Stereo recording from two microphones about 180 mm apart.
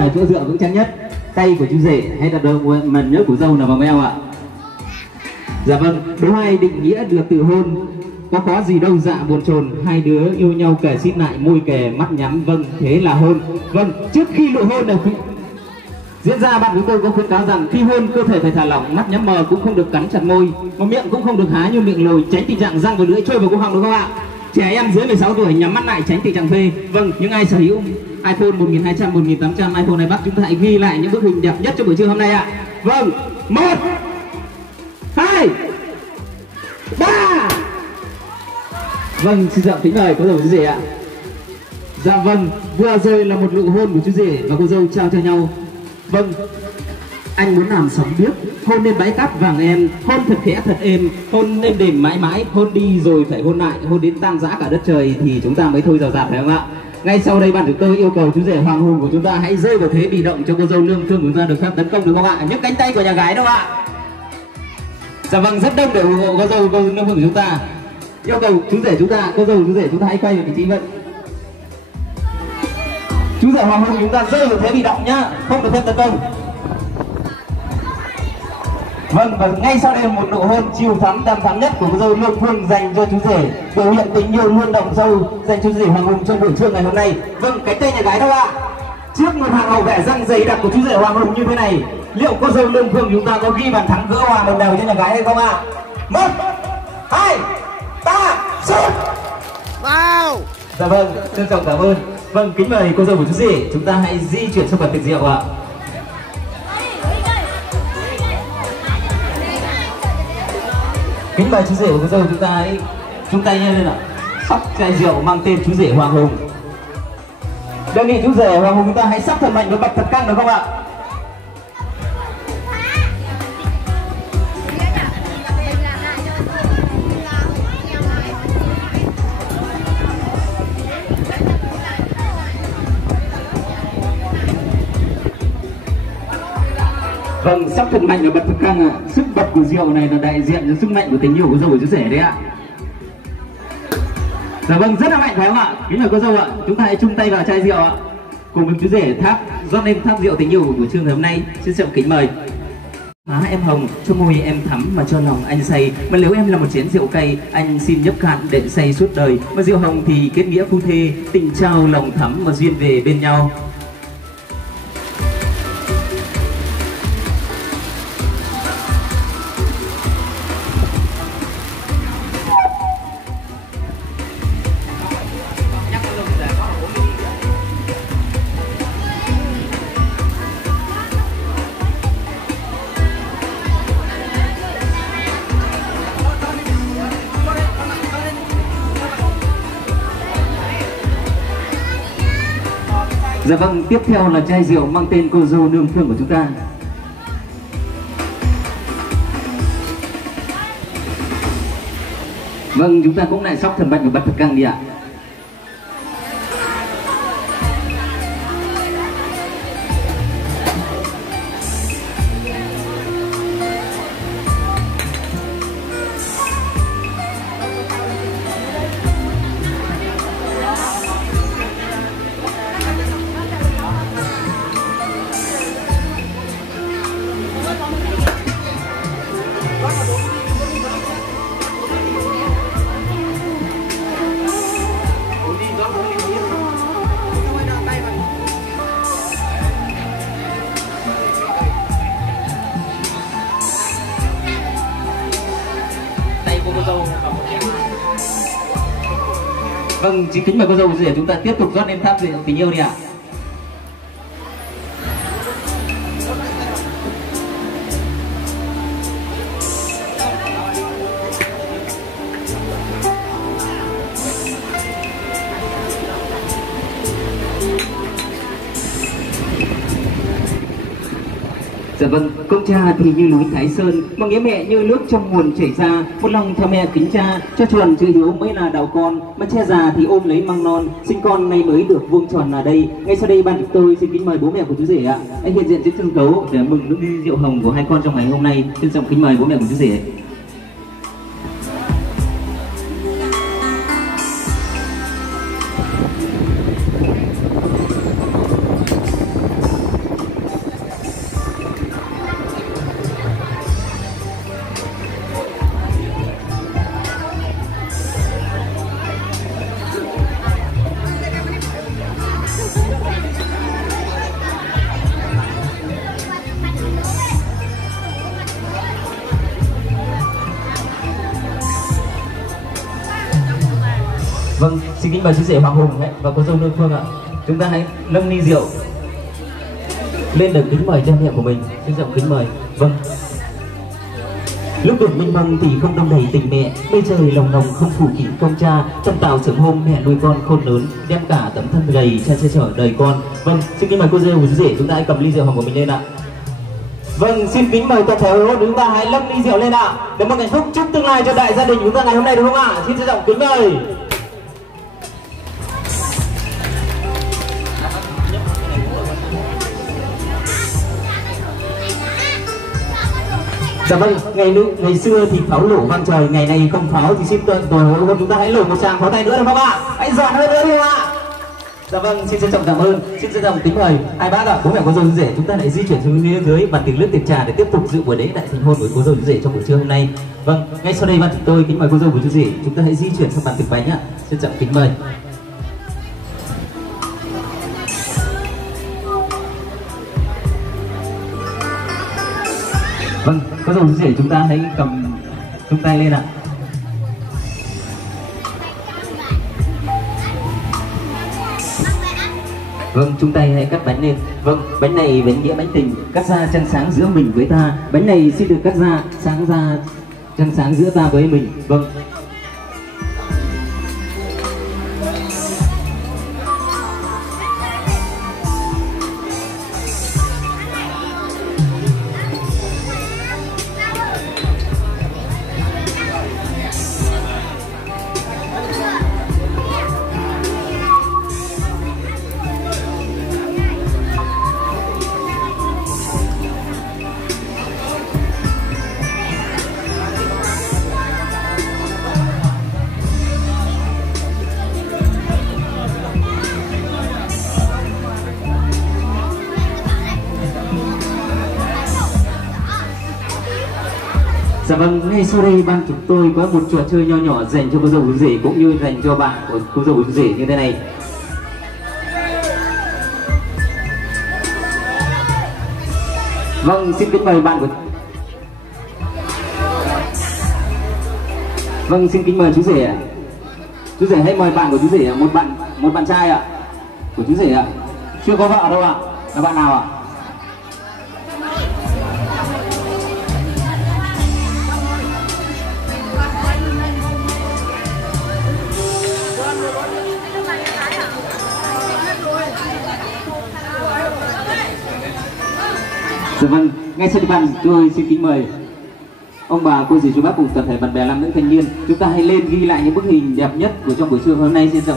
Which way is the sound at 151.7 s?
60° left (ahead or behind).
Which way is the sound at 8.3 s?
60° right (ahead or behind).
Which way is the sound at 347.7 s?
20° left (ahead or behind).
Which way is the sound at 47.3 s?
60° right (ahead or behind).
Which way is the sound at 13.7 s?
55° right (ahead or behind).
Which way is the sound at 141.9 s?
60° left (ahead or behind).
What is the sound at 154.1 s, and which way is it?
A man's voice, 55° left (ahead or behind).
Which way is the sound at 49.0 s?
55° right (ahead or behind).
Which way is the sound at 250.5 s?
60° left (ahead or behind).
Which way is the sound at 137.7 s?
50° left (ahead or behind).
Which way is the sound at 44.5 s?
50° right (ahead or behind).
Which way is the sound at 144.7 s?
55° left (ahead or behind).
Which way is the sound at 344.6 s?
20° left (ahead or behind).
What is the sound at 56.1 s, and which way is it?
A man's voice, 50° right (ahead or behind).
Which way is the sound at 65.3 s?
60° right (ahead or behind).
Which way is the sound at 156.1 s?
60° left (ahead or behind).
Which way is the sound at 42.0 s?
55° right (ahead or behind).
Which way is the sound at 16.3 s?
55° right (ahead or behind).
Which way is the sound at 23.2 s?
60° right (ahead or behind).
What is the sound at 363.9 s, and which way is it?
A man's voice, 20° left (ahead or behind).